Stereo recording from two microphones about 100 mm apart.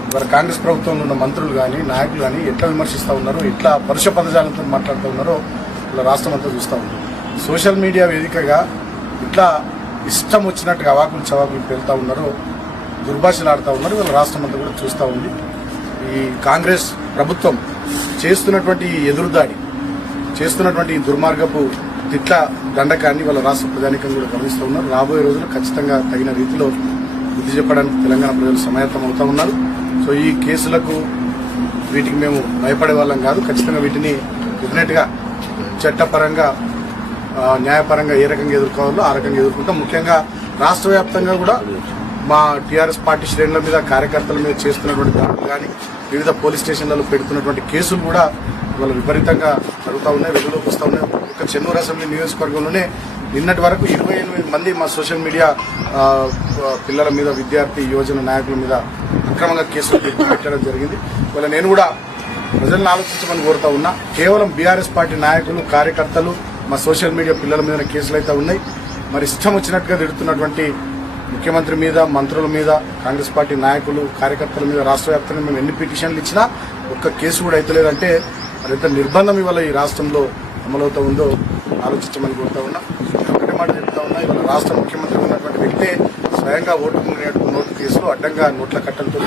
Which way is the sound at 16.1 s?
Centre (ahead or behind).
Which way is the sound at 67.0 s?
Centre (ahead or behind).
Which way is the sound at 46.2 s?
Centre (ahead or behind).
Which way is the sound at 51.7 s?
Centre (ahead or behind).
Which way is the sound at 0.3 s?
Centre (ahead or behind).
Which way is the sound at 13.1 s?
Centre (ahead or behind).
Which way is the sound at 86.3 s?
Centre (ahead or behind).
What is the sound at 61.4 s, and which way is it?
Speech, centre (ahead or behind).